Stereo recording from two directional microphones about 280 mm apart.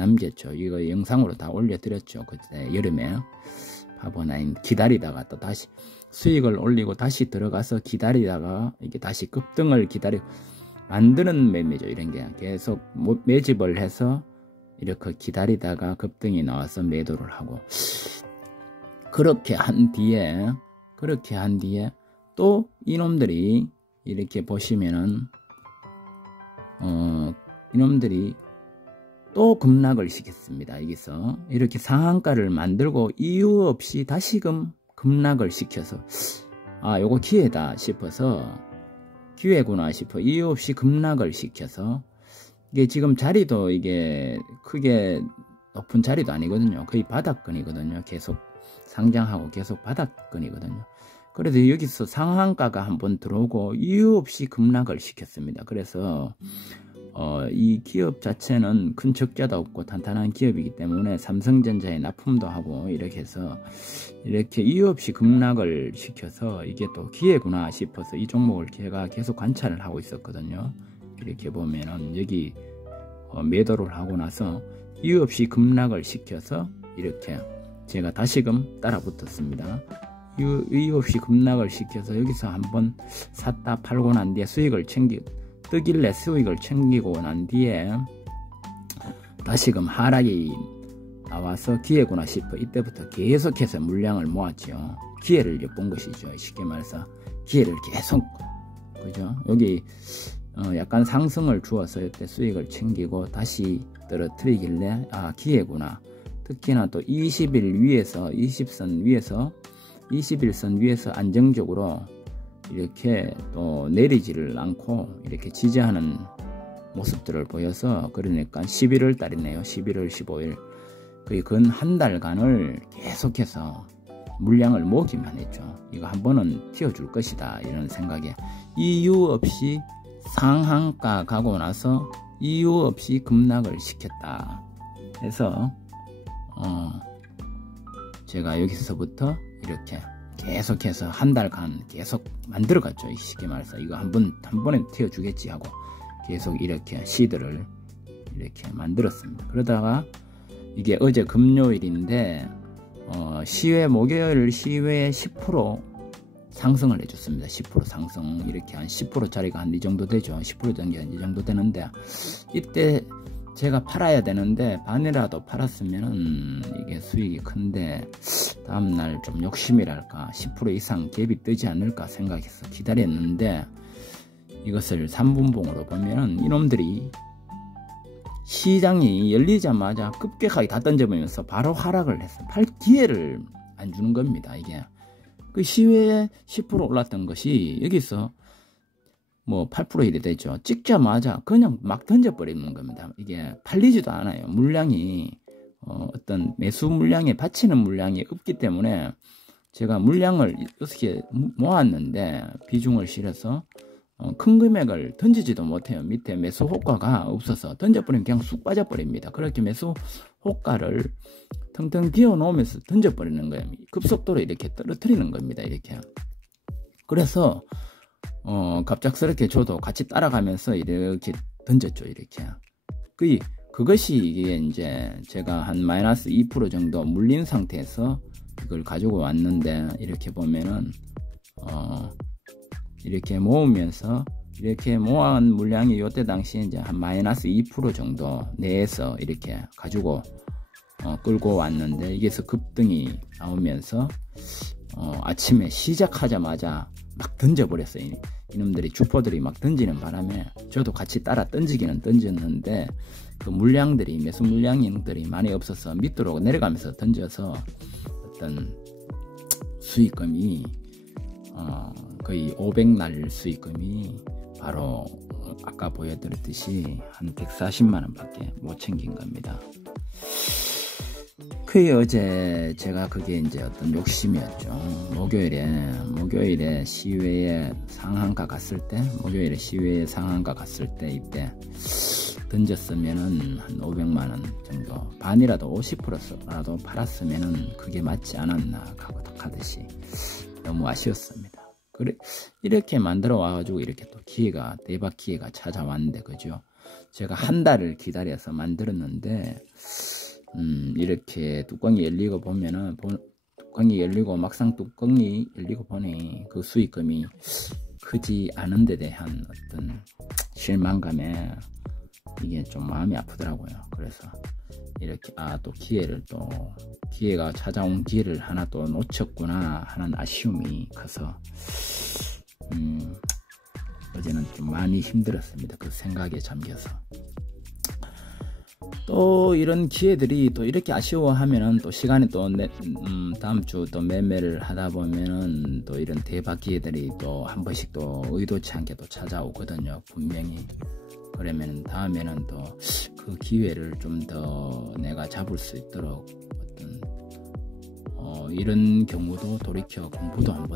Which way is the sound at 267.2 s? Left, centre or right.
Centre.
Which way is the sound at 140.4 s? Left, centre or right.
Centre.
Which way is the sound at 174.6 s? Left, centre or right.
Centre.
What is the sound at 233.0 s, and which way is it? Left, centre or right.
Speech, centre.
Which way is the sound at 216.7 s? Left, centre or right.
Centre.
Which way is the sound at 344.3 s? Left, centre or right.
Left.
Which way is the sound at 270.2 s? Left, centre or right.
Centre.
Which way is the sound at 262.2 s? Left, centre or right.
Centre.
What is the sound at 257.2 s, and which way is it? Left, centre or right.
Speech, centre.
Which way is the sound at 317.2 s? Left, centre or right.
Centre.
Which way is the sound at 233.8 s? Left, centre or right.
Centre.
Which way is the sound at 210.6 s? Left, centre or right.
Centre.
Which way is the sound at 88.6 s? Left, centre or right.
Centre.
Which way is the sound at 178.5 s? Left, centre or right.
Centre.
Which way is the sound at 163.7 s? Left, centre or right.
Centre.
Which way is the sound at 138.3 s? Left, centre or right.
Centre.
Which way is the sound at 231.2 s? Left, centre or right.
Centre.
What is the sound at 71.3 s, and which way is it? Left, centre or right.
Speech, centre.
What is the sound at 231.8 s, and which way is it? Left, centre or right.
Music, centre.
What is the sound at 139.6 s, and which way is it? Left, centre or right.
Speech, centre.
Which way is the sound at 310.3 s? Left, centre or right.
Centre.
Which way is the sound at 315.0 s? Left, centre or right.
Centre.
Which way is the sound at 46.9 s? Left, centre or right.
Centre.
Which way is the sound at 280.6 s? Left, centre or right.
Centre.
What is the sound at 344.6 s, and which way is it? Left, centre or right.
Speech, centre.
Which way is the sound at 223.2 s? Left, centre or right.
Centre.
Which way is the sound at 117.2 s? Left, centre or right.
Centre.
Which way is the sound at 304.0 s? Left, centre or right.
Centre.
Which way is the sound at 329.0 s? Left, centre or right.
Centre.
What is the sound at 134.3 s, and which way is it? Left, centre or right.
Speech, centre.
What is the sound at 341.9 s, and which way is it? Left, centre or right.
Speech, centre.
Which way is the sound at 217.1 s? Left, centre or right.
Centre.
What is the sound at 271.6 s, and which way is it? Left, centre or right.
Speech, centre.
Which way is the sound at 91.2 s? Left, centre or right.
Centre.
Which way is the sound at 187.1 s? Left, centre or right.
Centre.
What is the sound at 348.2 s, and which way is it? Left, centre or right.
Speech, centre.